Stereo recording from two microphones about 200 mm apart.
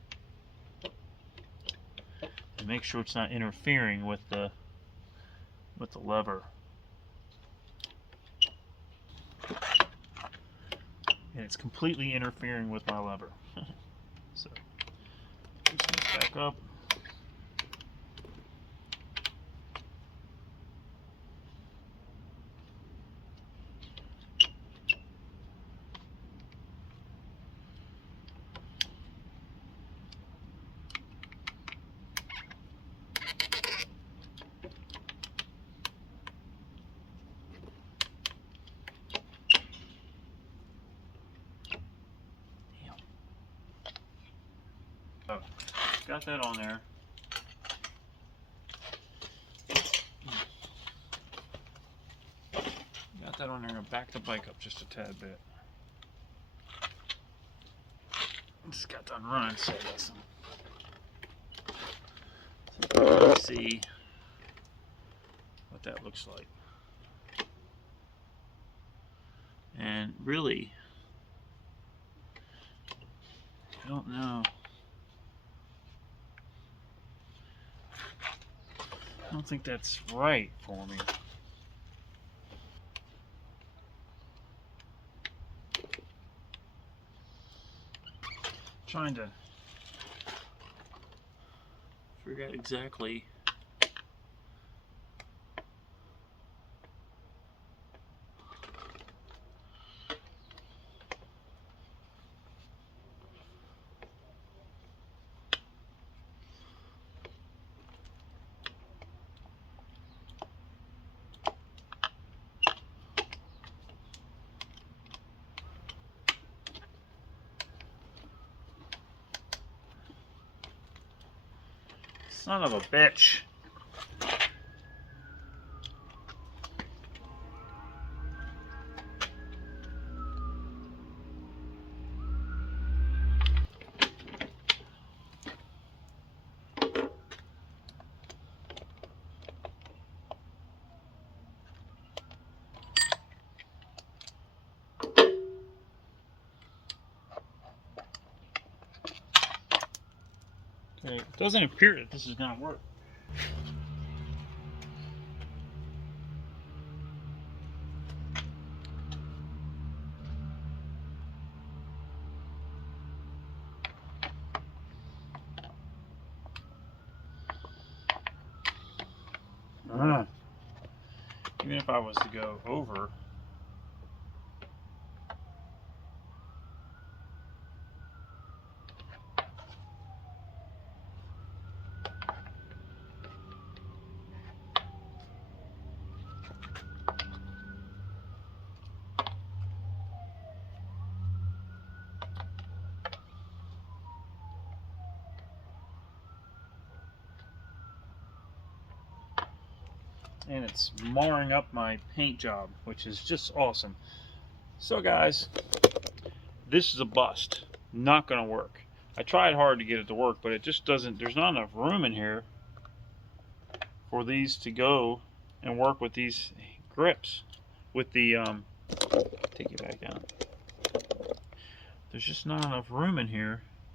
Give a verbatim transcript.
and make sure it's not interfering with the with the lever. And it's completely interfering with my lever. So loosen this back up. Got that on there. Got that on there. I'll back the bike up just a tad bit. Just got done running, so I got some. So let's see what that looks like. And really, I don't know. I don't think that's right for me. Trying to figure out exactly son of a bitch. Okay, it doesn't appear that this is going to work. Uh, even if I was to go over, and it's marring up my paint job, which is just awesome. So guys, this is a bust. Not gonna work. I tried hard to get it to work, but it just doesn't, there's not enough room in here for these to go and work with these grips. With the, um, take it back down. There's just not enough room in here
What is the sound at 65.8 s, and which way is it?
Speech, centre (ahead or behind).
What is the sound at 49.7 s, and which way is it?
Cutlery, 40° left (ahead or behind).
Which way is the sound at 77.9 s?
10° left (ahead or behind).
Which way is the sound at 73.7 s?
Centre (ahead or behind).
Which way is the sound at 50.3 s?
25° left (ahead or behind).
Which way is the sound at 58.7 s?
5° left (ahead or behind).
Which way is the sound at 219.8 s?
Centre (ahead or behind).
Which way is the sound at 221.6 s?
10° left (ahead or behind).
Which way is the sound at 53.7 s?
5° left (ahead or behind).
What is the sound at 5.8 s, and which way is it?
Speech, 5° right (ahead or behind).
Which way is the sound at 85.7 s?
Centre (ahead or behind).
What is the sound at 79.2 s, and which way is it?
Speech, 10° left (ahead or behind).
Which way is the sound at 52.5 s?
40° left (ahead or behind).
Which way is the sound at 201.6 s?
20° left (ahead or behind).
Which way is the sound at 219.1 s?
10° left (ahead or behind).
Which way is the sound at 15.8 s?
Centre (ahead or behind).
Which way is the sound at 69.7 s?
Centre (ahead or behind).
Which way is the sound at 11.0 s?
5° left (ahead or behind).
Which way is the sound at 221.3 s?
5° right (ahead or behind).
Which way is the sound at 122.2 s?
5° left (ahead or behind).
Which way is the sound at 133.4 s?
Centre (ahead or behind).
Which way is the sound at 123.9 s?
5° left (ahead or behind).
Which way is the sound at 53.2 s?
20° left (ahead or behind).